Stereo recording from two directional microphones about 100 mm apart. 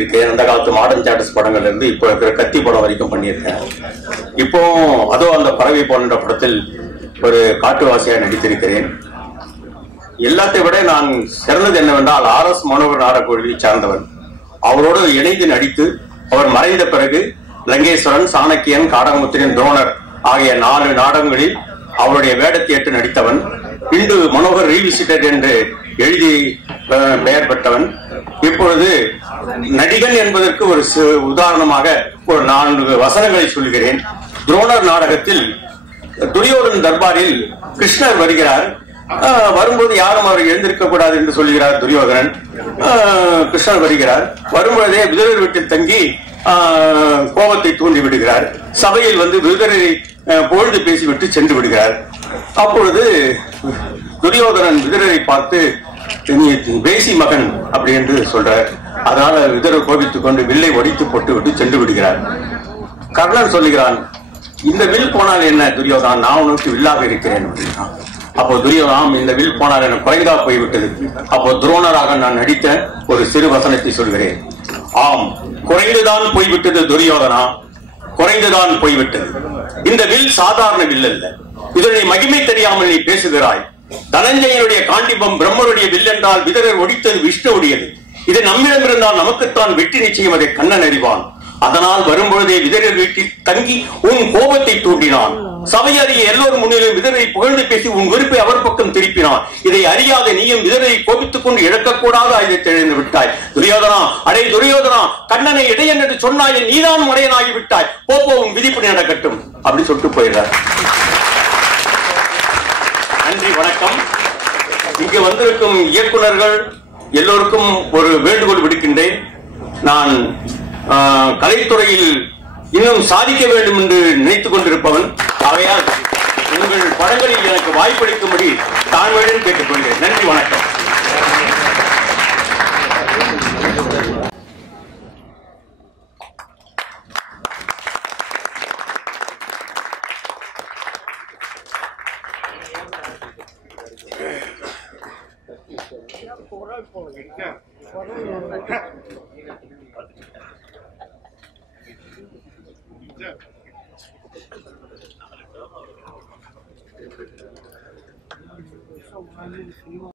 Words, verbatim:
அந்த காலத்து modern charters படங்கள்ல இருந்து இப்போ இருக்கிற கத்தி படம் வரைக்கும் பண்ணியிருக்கேன். இப்போ அதோ அந்த பறவை போன்ற படத்தில் ஒரு காட்டுவாசியாக நடித்திருக்கிறேன். எல்லாத்தை விட நான் சிறந்தது என்னவென்றால் ஆர் எஸ் மனோகர் நாடகக்குழுவை சார்ந்தவன். அவரோடு இணைந்து நடித்து அவர் மறைந்த பிறகு லங்கேஸ்வரன், சாணக்கியன், காடகமுத்திரன், துரோணர் ஆகிய நாலு நாடகங்களில் அவருடைய வேடத்தை ஏற்று நடித்தவன். இன்று மனோகர் ரீவிசிட்டட் என்று எழுதி பெயர் பெற்றவன். இப்பொழுது நடிகன் என்பதற்கு ஒரு உதாரணமாக ஒரு நான்கு வசனங்களை சொல்கிறேன். துரோணர் நாடகத்தில் துரியோதன் தர்பாரில் கிருஷ்ணர் வருகிறார். வரும்போது யாரும் அவர் எழுந்திருக்க கூடாது என்று சொல்கிறார் துரியோதனன். கிருஷ்ணர் வருகிறார். வரும்பொழுதே விதுரர் வீட்டில் தங்கி கோபத்தை தூண்டி விடுகிறார். சபையில் வந்து விதுரரை பொழுது பேசிவிட்டு சென்று விடுகிறார். அப்பொழுது துரியோதனன் விதுரரை பார்த்து பேசி மகன் அப்படி என்று சொல்றார். அதனால விதுரர் கோபித்துக் கொண்டு வில்லை ஒடித்து போட்டு விட்டு சென்று விடுகிறார். கர்ணன் சொல்லுகிறான், இந்த வில் போனால் என்ன துரியோதனன், நான் உனக்கு வில்லாக இருக்கிறேன் அப்படின்னா. அப்போ துரியோதனம் இந்த வில் போனால் என குறைந்தா போய்விட்டது. அப்போ துரோணராக நான் நடித்த ஒரு சிறு வசனத்தை சொல்கிறேன். ஆம், குறைந்துதான் போய்விட்டது துரியோதனா, குறைந்துதான் போய்விட்டது. இந்த வில் சாதாரண வில் அல்ல. இதனை மகிமை தெரியாமல் நீ பேசுகிறாய். தனஞ்சயனுடைய காண்டிபம் பிரம்மனுடைய வில் என்றால் விதரர் ஒடித்தது விஷ்ணுவுடையது. இது நம்மிடம் இருந்தால் நமக்குத்தான் வெற்றி நிச்சயம், அதை கண்ணன் அறிவான். அதனால் வரும்பொழுதே விதரர் வீட்டில் தங்கி உன் கோபத்தை தூண்டினான். சபை அறிய எல்லோரும் முன்னிலும் விதரை புகழ்ந்து பேசி உன் விருப்பை அவர் பக்கம் திருப்பினான். இதை அறியாத நீயும் விதரை கோபித்துக் கொண்டு இழக்கக்கூடாத ஆயுதத்தை எழுந்து விட்டாய். துரியோதனா, அடே துரியோதனா, கண்ணனை இடையன் என்று சொன்னாயே, நீதான் முறையனாகி விட்டாய். போப்போ, உன் விதிப்படி நடக்கட்டும் அப்படி சொல்லிட்டு போயிடுறார். நன்றி, வணக்கம். இங்கு வந்திருக்கும் இயக்குநர்கள் எல்லோருக்கும் ஒரு வேண்டுகோள் விடுக்கின்றேன். நான் கலைத்துறையில் இன்னும் சாதிக்க வேண்டும் என்று நினைத்துக் கொண்டிருப்பவன். ஆகையால் உங்கள் படங்களில் எனக்கு வாய்ப்பளிக்கும்படி தாழ்மையுடன் கேட்டுக்கொள்கிறேன். நன்றி, வணக்கம்.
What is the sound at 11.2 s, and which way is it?
A man's voice, 20° left (ahead or behind).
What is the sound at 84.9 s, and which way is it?
A man's voice, 20° left (ahead or behind).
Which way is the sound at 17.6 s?
20° left (ahead or behind).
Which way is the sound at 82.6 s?
25° left (ahead or behind).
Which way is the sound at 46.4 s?
20° left (ahead or behind).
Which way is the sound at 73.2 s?
20° left (ahead or behind).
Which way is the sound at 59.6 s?
20° left (ahead or behind).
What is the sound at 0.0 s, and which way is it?
A man's voice, 20° left (ahead or behind).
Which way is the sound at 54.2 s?
20° left (ahead or behind).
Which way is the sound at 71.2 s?
20° left (ahead or behind).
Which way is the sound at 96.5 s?
20° left (ahead or behind).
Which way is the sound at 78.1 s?
20° left (ahead or behind).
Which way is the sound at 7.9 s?
20° left (ahead or behind).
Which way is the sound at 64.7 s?
20° left (ahead or behind).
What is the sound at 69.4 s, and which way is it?
A man's voice, 20° left (ahead or behind).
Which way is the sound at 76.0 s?
20° left (ahead or behind).